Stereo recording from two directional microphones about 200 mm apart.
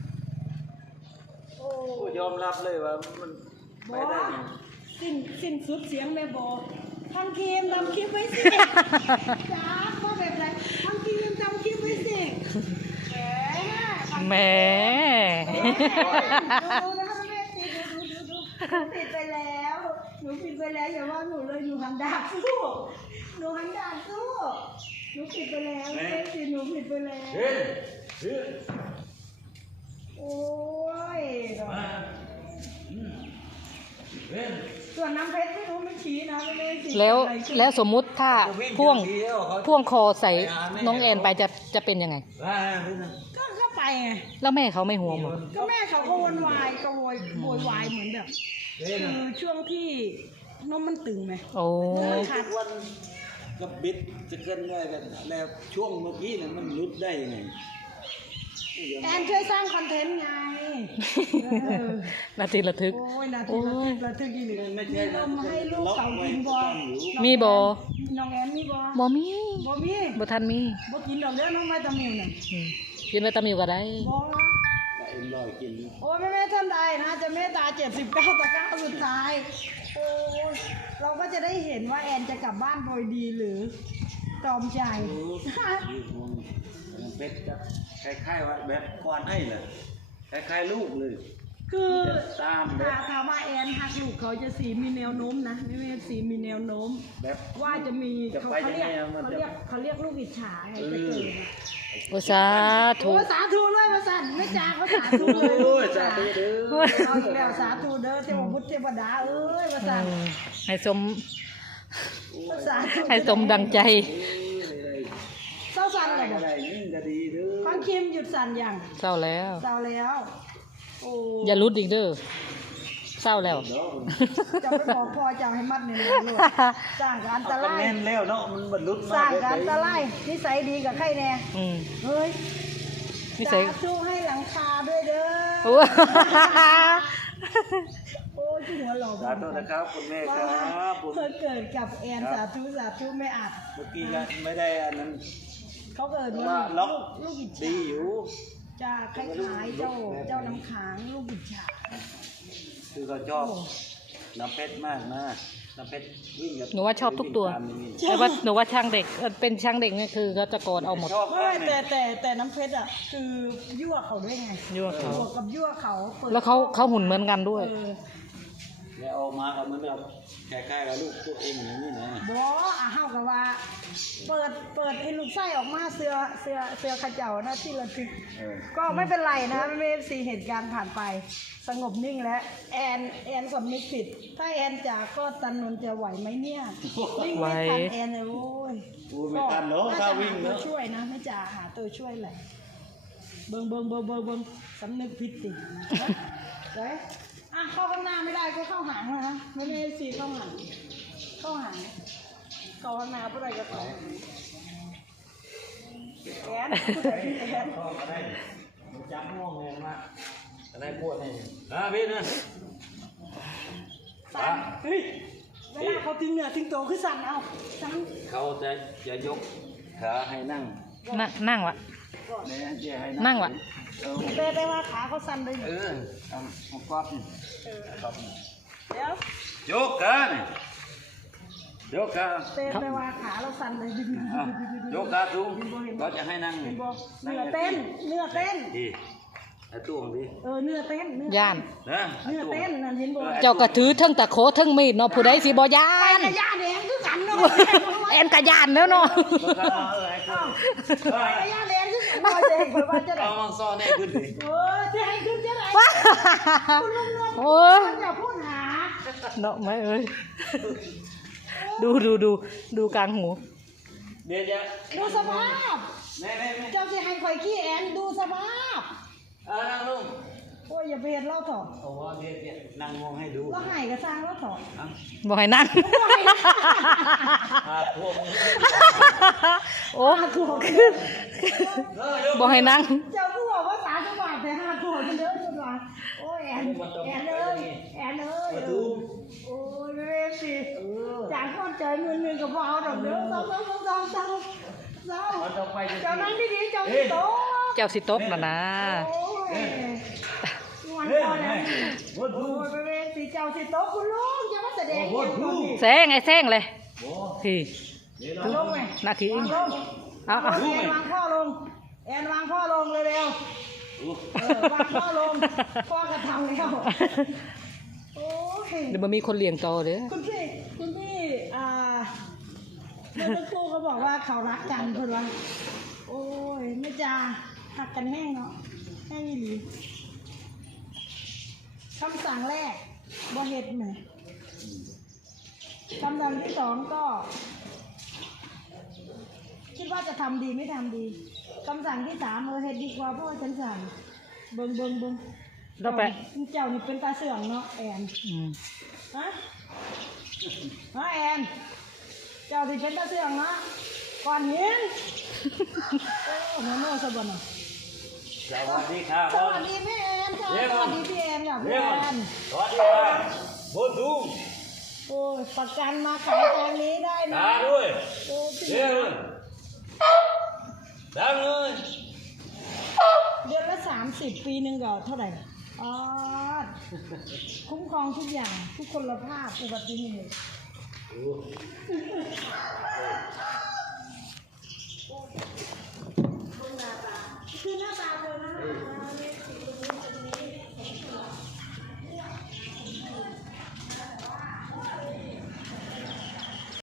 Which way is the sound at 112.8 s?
10° left (ahead or behind).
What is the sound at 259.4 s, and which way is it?
Speech, 15° left (ahead or behind).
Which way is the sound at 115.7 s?
50° right (ahead or behind).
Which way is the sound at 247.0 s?
Centre (ahead or behind).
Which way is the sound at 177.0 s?
5° right (ahead or behind).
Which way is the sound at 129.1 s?
5° right (ahead or behind).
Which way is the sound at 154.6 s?
10° right (ahead or behind).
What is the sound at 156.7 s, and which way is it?
Speech, 15° left (ahead or behind).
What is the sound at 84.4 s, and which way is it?
A woman's voice, 45° right (ahead or behind).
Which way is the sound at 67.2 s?
20° left (ahead or behind).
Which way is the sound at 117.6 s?
50° right (ahead or behind).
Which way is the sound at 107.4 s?
55° right (ahead or behind).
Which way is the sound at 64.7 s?
45° right (ahead or behind).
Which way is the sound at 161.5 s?
35° right (ahead or behind).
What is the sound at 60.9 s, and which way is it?
A woman's voice, 15° left (ahead or behind).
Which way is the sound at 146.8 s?
15° right (ahead or behind).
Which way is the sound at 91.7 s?
60° right (ahead or behind).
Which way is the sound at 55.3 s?
35° right (ahead or behind).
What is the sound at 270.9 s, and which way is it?
A child's voice, 25° right (ahead or behind).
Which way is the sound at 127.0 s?
25° right (ahead or behind).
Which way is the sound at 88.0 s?
50° right (ahead or behind).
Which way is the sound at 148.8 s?
40° right (ahead or behind).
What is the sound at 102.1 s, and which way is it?
Speech, 25° left (ahead or behind).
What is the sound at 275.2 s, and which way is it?
Speech, 15° left (ahead or behind).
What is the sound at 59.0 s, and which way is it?
A woman's voice, 50° right (ahead or behind).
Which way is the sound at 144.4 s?
20° right (ahead or behind).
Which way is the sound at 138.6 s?
35° right (ahead or behind).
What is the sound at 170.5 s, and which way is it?
Speech, 35° right (ahead or behind).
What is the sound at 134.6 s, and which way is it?
A woman's voice, 30° right (ahead or behind).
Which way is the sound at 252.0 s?
15° left (ahead or behind).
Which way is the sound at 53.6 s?
30° right (ahead or behind).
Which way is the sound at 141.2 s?
35° right (ahead or behind).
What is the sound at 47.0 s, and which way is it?
A woman's voice, 50° right (ahead or behind).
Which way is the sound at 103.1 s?
50° right (ahead or behind).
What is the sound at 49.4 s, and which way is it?
A woman's voice, 50° right (ahead or behind).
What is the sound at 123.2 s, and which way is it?
Speech, 25° left (ahead or behind).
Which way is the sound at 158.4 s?
5° left (ahead or behind).